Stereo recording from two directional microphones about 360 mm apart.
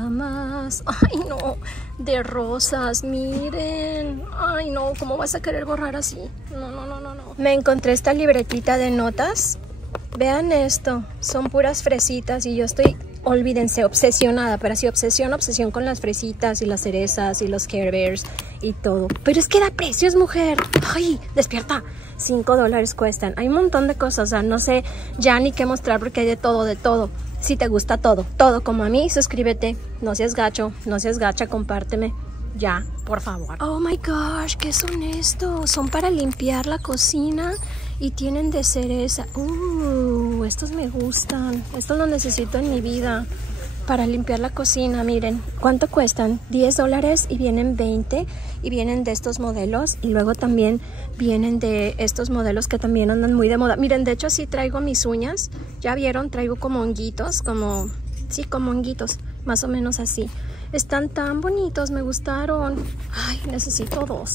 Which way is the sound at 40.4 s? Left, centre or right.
Centre.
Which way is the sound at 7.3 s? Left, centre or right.
Centre.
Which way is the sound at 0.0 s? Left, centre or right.
Centre.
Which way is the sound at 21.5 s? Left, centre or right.
Centre.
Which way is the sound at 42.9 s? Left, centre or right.
Centre.